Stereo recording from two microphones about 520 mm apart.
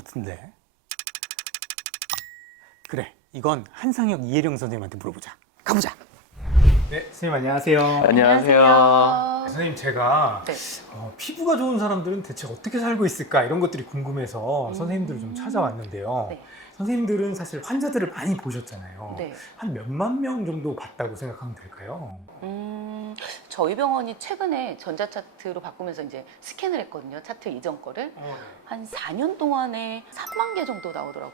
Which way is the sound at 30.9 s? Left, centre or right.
Right.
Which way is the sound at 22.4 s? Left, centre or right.
Right.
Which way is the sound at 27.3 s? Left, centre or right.
Right.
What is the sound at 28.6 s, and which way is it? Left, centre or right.
Speech, right.